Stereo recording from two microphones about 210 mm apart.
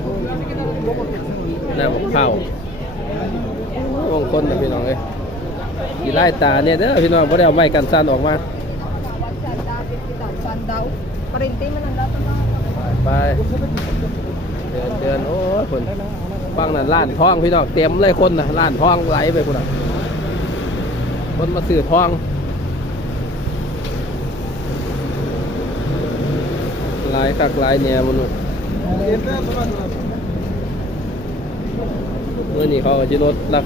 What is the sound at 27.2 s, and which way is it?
Speech, 20° left (ahead or behind).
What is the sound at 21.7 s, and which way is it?
Speech, 15° left (ahead or behind).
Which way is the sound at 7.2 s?
30° left (ahead or behind).